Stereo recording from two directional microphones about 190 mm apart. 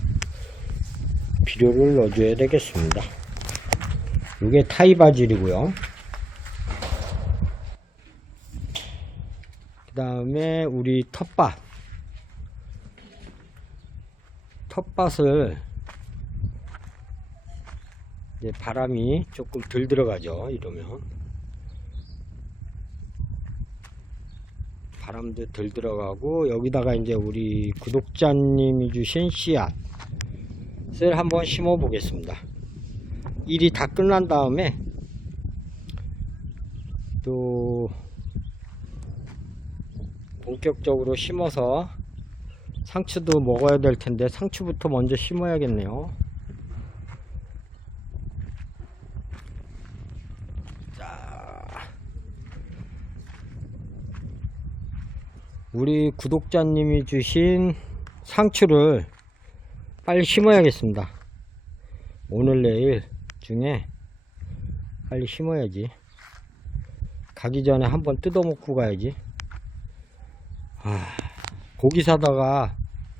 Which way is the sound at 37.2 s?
5° right (ahead or behind).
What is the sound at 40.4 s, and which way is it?
Speech, centre (ahead or behind).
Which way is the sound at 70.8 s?
Centre (ahead or behind).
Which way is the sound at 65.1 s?
5° right (ahead or behind).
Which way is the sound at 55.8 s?
Centre (ahead or behind).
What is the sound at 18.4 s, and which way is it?
Speech, 5° left (ahead or behind).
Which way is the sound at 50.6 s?
5° left (ahead or behind).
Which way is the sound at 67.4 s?
Centre (ahead or behind).